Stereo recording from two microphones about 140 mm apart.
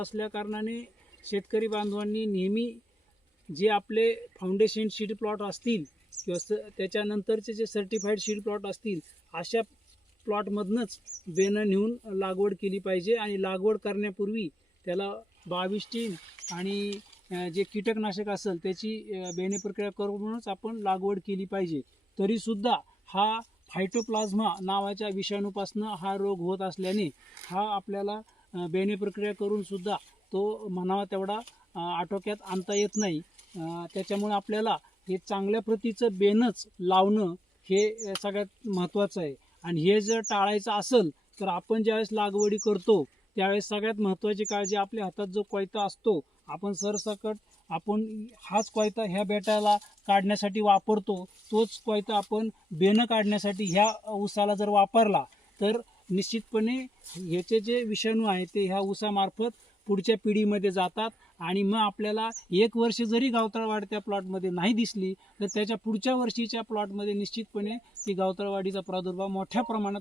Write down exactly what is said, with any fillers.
असल्या कारणाने शेतकरी बांधवांनी नेहमी जे आपले फाउंडेशन सीड प्लॉट असतील किंवा त्याच्यानंतरचे जे सर्टिफाईड सीड प्लॉट असतील अशा प्लॉटमधनंच बेणं नेऊन लागवड केली पाहिजे आणि लागवड करण्यापूर्वी त्याला बावीस टीन आणि जे कीटकनाशक असेल त्याची बेणे प्रक्रिया करूनच आपण लागवड केली पाहिजे. तरीसुद्धा हा फायटोप्लाझ्मा नावाच्या विषाणूपासून हा रोग होत असल्याने हा आपल्याला बेणे प्रक्रिया करूनसुद्धा तो म्हणावा तेवढा आटोक्यात आणता येत नाही. त्याच्यामुळे आपल्याला हे चांगल्या प्रतीचं बेणंच लावणं हे सगळ्यात महत्त्वाचं आहे. आणि हे जर टाळायचं असेल तर आपण ज्यावेळेस लागवडी करतो त्यावेळेस सगळ्यात महत्त्वाची काळजी आपल्या हातात जो कोयता असतो आपण सरसकट आपण हाच कोयता ह्या बेटाला काढण्यासाठी वापरतो, तोच कोयता आपण बेणं काढण्यासाठी ह्या ऊसाला जर वापरला तर निश्चितपणे ह्याचे जे विषाणू आहेत ते ह्या ऊसामार्फत पुढच्या पिढीमध्ये जातात आणि मग आपल्याला एक वर्ष जरी गावतळवाढ त्या प्लॉटमध्ये नाही दिसली तर त्याच्या पुढच्या वर्षीच्या प्लॉटमध्ये निश्चितपणे ती गावतळवाढीचा प्रादुर्भाव मोठ्या प्रमाणात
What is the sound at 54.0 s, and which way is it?
Speech, 25° left (ahead or behind).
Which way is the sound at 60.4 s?
10° left (ahead or behind).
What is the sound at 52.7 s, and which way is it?
Speech, 55° left (ahead or behind).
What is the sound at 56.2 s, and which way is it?
Speech, 10° left (ahead or behind).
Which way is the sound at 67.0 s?
40° left (ahead or behind).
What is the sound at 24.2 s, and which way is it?
Speech, 15° left (ahead or behind).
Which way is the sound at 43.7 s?
Centre (ahead or behind).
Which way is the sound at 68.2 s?
Centre (ahead or behind).